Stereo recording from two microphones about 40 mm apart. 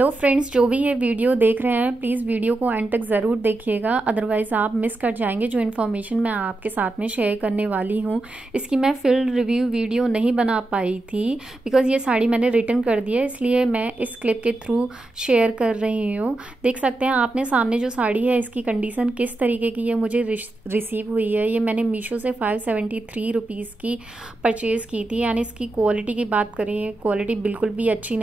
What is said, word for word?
तो फ्रेंड्स, जो भी ये वीडियो देख रहे हैं प्लीज़ वीडियो को एंड तक ज़रूर देखिएगा, अदरवाइज़ आप मिस कर जाएंगे जो इन्फॉर्मेशन मैं आपके साथ में शेयर करने वाली हूँ। इसकी मैं फुल रिव्यू वीडियो नहीं बना पाई थी बिकॉज़ ये साड़ी मैंने रिटर्न कर दी है, इसलिए मैं इस क्लिप के थ्रू शेयर कर रही हूँ। देख सकते हैं आपने सामने जो साड़ी है इसकी कंडीशन किस तरीके की है मुझे रिसीव हुई है। ये मैंने मीशो से फाइव सेवेंटी थ्री रुपीज़ की परचेज़ की थी। यानी इसकी क्वालिटी की बात करें, क्वालिटी बिल्कुल भी अच्छी नहीं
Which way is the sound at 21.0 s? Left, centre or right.
Right.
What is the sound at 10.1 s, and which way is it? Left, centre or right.
A woman's voice, right.